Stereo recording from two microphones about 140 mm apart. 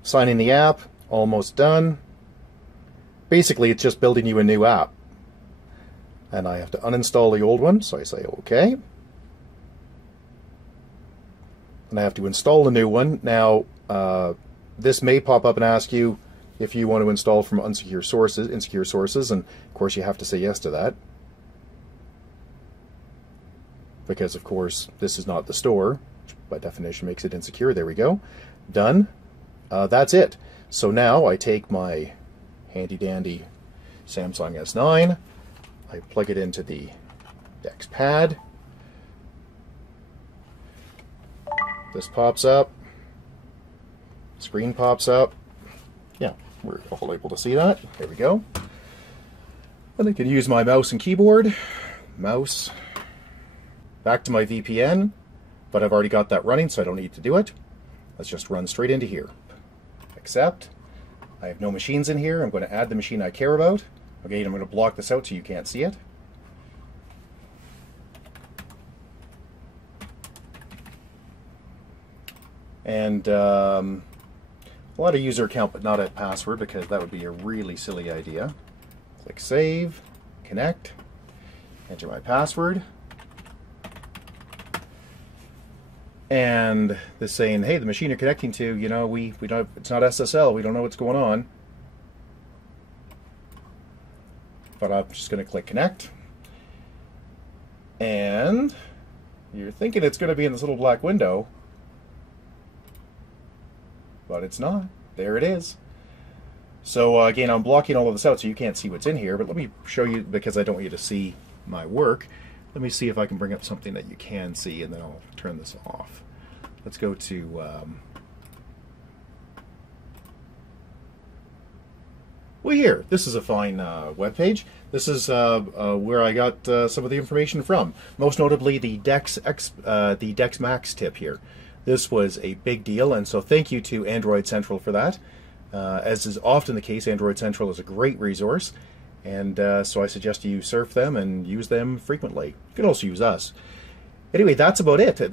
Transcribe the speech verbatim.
Signing the app, almost done. Basically, it's just building you a new app. And I have to uninstall the old one, so I say OK. And I have to install the new one. Now, uh, this may pop up and ask you if you want to install from unsecure sources, insecure sources, and of course you have to say yes to that. Because, of course, this is not the store, which by definition makes it insecure. There we go. Done. Uh, that's it. So now I take my handy-dandy Samsung S nine, I plug it into the DeX pad. This pops up. Screen pops up. Yeah, we're all able to see that. There we go. And I can use my mouse and keyboard. Mouse. Back to my V P N, but I've already got that running, so I don't need to do it. Let's just run straight into here. Accept. I have no machines in here. I'm going to add the machine I care about. Okay, I'm going to block this out so you can't see it. And um, I'll add a user account, but not a password, because that would be a really silly idea. Click Save, Connect, enter my password. And this saying, hey, the machine you're connecting to, you know, we, we don't, it's not S S L, we don't know what's going on. But I'm just going to click Connect. And you're thinking it's going to be in this little black window, but it's not. There it is. So uh, again, I'm blocking all of this out so you can't see what's in here, but let me show you, because I don't want you to see my work. Let me see if I can bring up something that you can see, and then I'll turn this off. Let's go to um, well, here, this is a fine uh, web page. This is uh, uh, where I got uh, some of the information from. Most notably, the DeX X, uh, the DeX Max tip here. This was a big deal, and so thank you to Android Central for that. Uh, as is often the case, Android Central is a great resource. And uh, so I suggest you surf them and use them frequently. You can also use us. Anyway, that's about it.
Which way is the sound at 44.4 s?
35° right (ahead or behind).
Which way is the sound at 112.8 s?
80° right.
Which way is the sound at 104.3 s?
55° right (ahead or behind).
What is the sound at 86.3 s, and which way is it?
Speech, 50° right (ahead or behind).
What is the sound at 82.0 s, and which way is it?
Speech, 40° right (ahead or behind).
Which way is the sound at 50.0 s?
45° right (ahead or behind).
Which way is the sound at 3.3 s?
30° right (ahead or behind).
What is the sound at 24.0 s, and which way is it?
Speech, 30° right (ahead or behind).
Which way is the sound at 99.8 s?
55° right (ahead or behind).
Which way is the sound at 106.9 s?
55° right (ahead or behind).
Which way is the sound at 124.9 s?
45° right (ahead or behind).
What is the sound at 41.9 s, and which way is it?
Speech, 40° right (ahead or behind).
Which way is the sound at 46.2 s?
50° right (ahead or behind).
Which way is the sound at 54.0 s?
40° right (ahead or behind).